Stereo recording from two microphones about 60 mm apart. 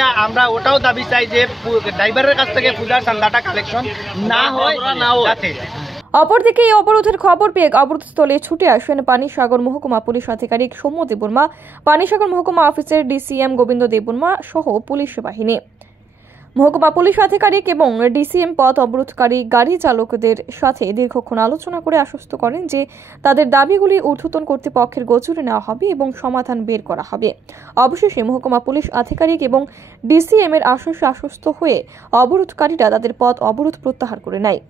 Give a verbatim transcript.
আমরা ওটাও দাবি চাই যে ড্রাইভারের কাছ থেকে পূজার চাঁদাটা কালেকশন না হয় না যাতে। অপরদিকে এই অবরোধের খবর পেয়ে অবরোধস্থলে ছুটে আসেন পানিসাগর মহকুমা পুলিশ আধিকারিক সৌম্য দেববর্মা, পানিসাগর মহকুমা অফিসের ডিসিএম গোবিন্দ দেববর্মা সহ পুলিশ বাহিনী। মহকুমা পুলিশ আধিকারিক এবং ডিসিএম পথ অবরোধকারী গাড়ি চালকদের সাথে দীর্ঘক্ষণ আলোচনা করে আশ্বস্ত করেন যে তাদের দাবিগুলি ঊর্ধ্বতন কর্তৃপক্ষের গোচরে নেওয়া হবে এবং সমাধান বের করা হবে। অবশেষে মহকুমা পুলিশ আধিকারিক এবং ডিসিএম এর আশ্বাসে আশ্বস্ত হয়ে অবরোধকারীরা তাদের পথ অবরোধ প্রত্যাহার করে নেয়।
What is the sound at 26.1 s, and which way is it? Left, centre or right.
A woman's voice, right.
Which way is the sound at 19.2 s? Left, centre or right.
Right.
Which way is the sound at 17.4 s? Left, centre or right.
Right.